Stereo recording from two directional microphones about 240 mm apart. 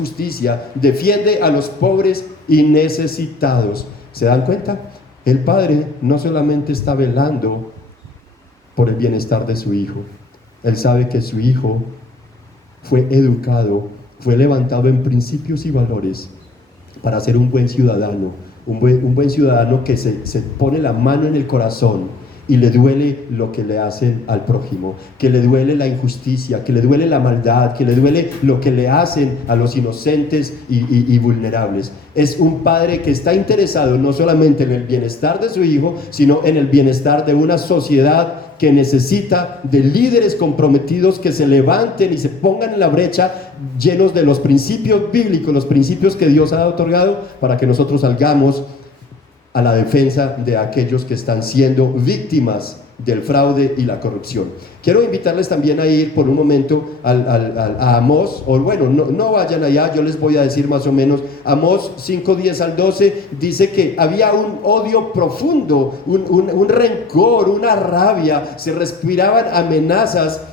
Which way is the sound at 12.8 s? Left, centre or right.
Left.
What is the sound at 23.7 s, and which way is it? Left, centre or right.
A man's voice, left.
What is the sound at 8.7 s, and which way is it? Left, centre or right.
A man's voice, left.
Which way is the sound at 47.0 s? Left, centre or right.
Left.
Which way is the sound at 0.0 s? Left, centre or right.
Left.